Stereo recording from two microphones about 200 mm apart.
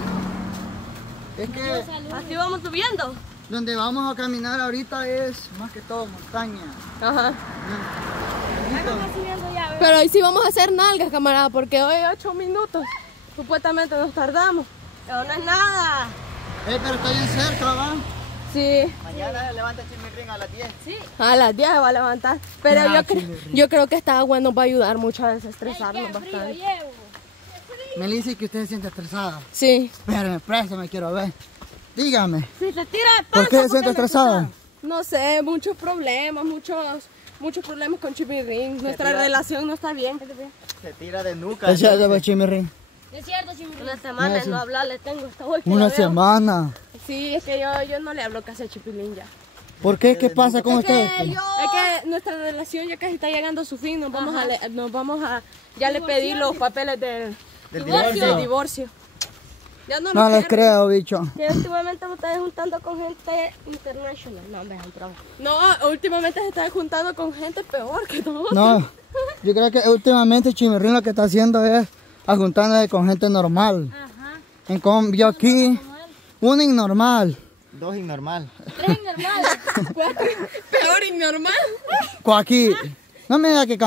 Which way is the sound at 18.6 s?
50° left (ahead or behind).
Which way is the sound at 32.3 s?
15° left (ahead or behind).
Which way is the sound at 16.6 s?
Centre (ahead or behind).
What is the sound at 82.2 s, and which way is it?
Speech, 5° right (ahead or behind).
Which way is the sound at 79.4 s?
5° left (ahead or behind).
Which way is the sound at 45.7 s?
30° left (ahead or behind).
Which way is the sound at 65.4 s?
40° left (ahead or behind).